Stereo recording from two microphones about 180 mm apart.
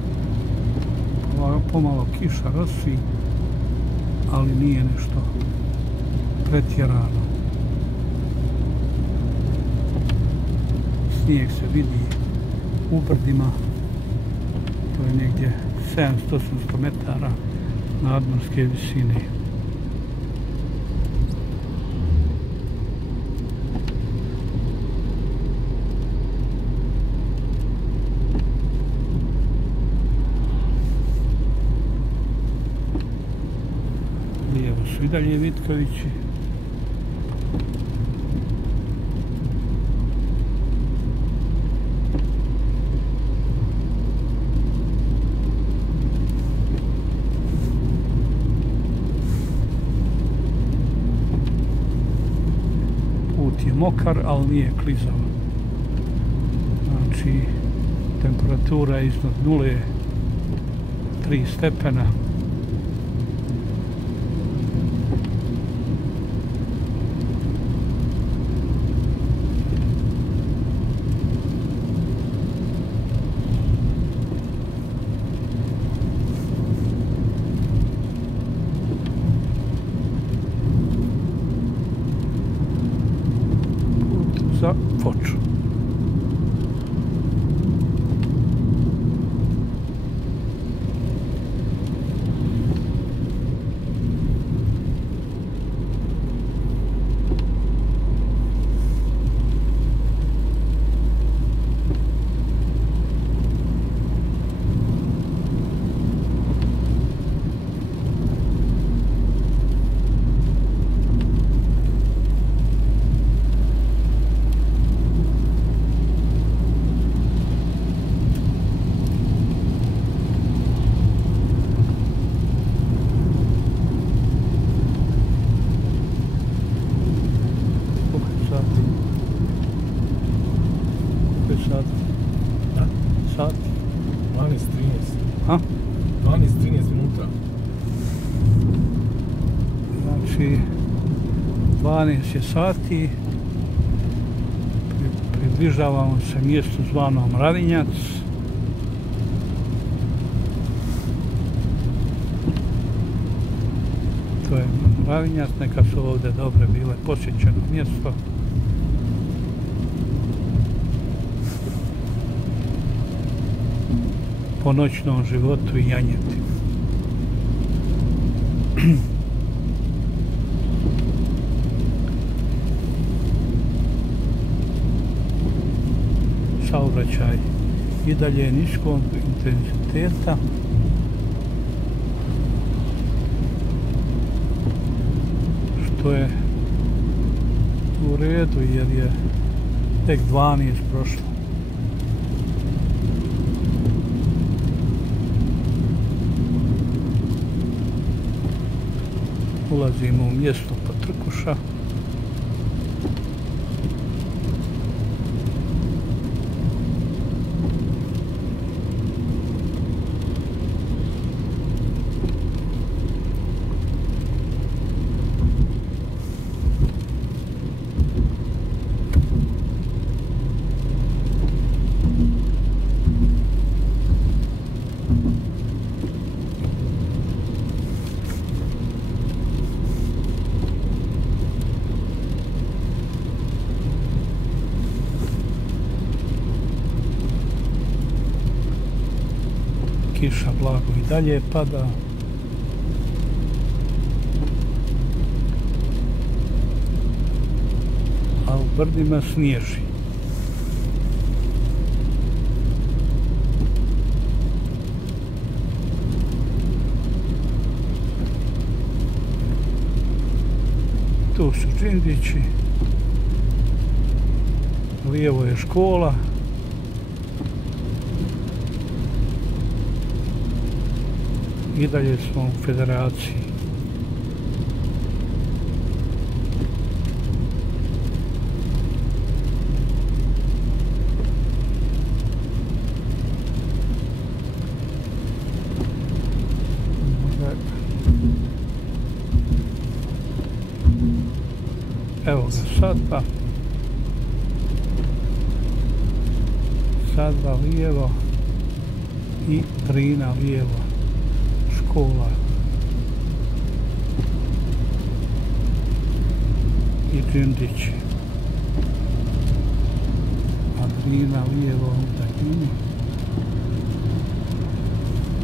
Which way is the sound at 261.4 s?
Centre (ahead or behind).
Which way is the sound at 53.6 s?
Centre (ahead or behind).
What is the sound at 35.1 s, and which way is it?
Speech, 45° right (ahead or behind).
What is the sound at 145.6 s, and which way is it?
Speech, centre (ahead or behind).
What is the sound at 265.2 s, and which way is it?
Speech, centre (ahead or behind).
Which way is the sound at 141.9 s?
Centre (ahead or behind).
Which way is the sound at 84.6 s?
5° left (ahead or behind).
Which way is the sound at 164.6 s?
Centre (ahead or behind).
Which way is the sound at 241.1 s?
10° left (ahead or behind).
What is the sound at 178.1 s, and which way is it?
Speech, 15° left (ahead or behind).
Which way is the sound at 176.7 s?
10° left (ahead or behind).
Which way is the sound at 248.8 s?
5° right (ahead or behind).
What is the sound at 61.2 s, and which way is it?
Speech, centre (ahead or behind).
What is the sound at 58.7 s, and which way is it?
Speech, centre (ahead or behind).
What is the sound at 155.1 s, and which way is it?
Speech, 5° right (ahead or behind).